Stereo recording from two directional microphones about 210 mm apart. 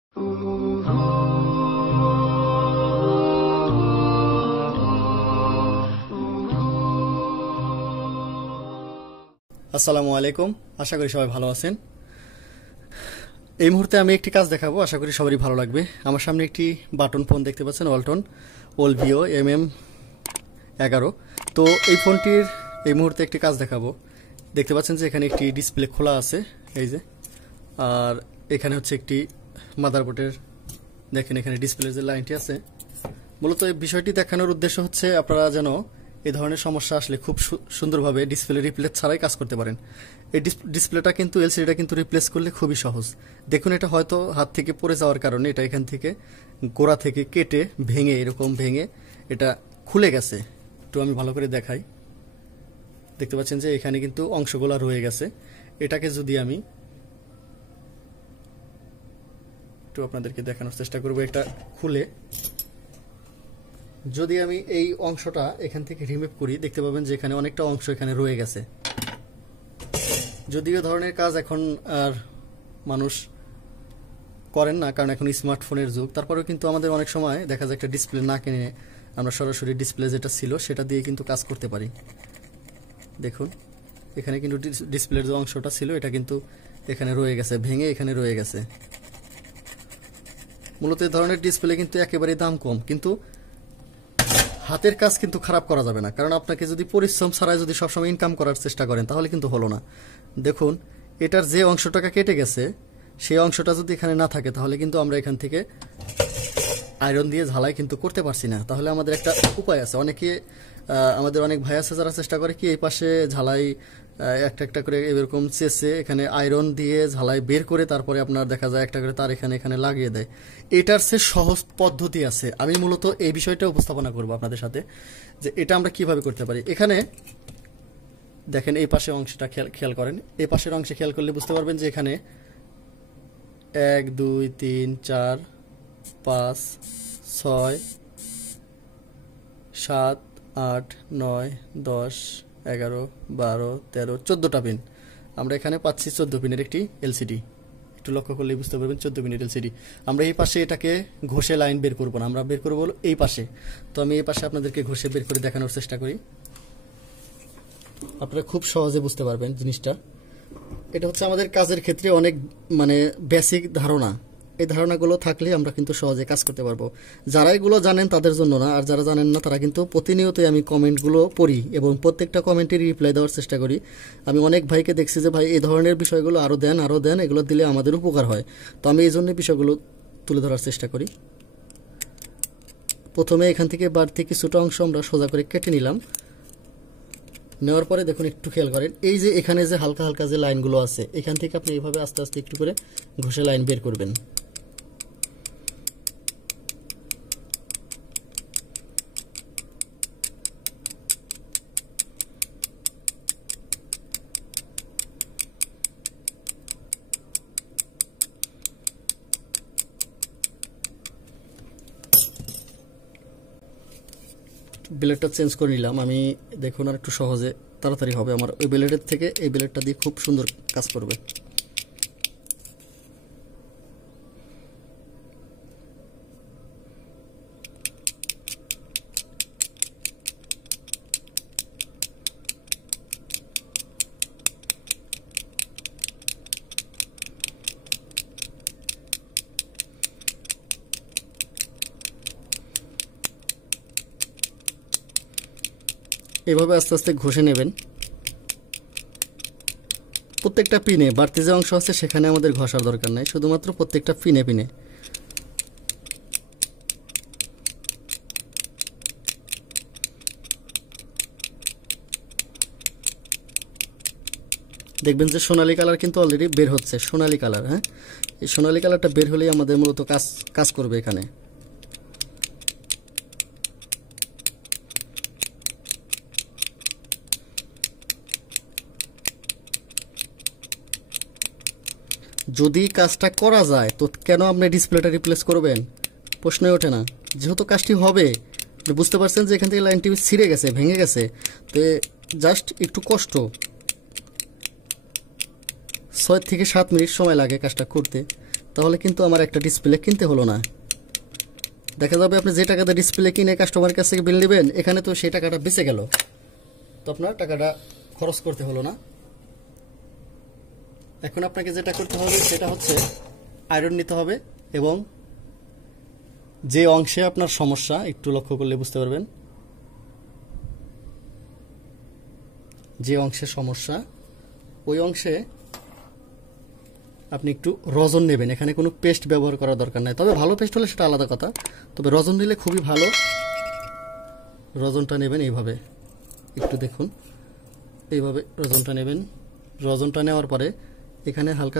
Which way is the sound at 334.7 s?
50° right (ahead or behind).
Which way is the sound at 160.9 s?
40° right (ahead or behind).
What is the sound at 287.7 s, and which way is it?
Speech, 90° right.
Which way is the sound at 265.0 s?
45° right (ahead or behind).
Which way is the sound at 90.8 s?
55° right (ahead or behind).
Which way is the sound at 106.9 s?
50° right (ahead or behind).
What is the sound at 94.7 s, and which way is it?
Speech, 50° right (ahead or behind).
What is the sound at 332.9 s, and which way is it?
Bell, centre (ahead or behind).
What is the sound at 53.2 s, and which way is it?
Speech, 45° right (ahead or behind).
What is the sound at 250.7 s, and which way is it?
Speech, 55° right (ahead or behind).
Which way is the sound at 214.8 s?
45° right (ahead or behind).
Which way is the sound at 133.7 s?
45° right (ahead or behind).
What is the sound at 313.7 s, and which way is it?
Speech, 45° right (ahead or behind).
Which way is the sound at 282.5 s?
55° right (ahead or behind).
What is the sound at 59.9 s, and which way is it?
Speech, 45° right (ahead or behind).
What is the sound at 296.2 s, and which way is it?
Speech, 55° right (ahead or behind).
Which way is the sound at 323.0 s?
40° right (ahead or behind).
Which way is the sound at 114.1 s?
55° right (ahead or behind).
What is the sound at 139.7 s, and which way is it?
Speech, 45° right (ahead or behind).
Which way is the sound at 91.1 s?
55° right (ahead or behind).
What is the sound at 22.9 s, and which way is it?
Speech, 55° right (ahead or behind).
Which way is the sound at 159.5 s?
25° right (ahead or behind).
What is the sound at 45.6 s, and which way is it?
Speech, 55° right (ahead or behind).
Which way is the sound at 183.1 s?
50° right (ahead or behind).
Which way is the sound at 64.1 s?
50° right (ahead or behind).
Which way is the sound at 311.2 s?
45° right (ahead or behind).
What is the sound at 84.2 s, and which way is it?
Speech, 55° right (ahead or behind).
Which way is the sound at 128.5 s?
50° right (ahead or behind).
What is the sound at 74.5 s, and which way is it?
Speech, 45° right (ahead or behind).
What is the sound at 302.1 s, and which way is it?
Speech, 55° right (ahead or behind).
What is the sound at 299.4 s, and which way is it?
Speech, 55° right (ahead or behind).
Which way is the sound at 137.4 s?
45° right (ahead or behind).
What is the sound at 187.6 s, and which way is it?
A man's voice, 45° right (ahead or behind).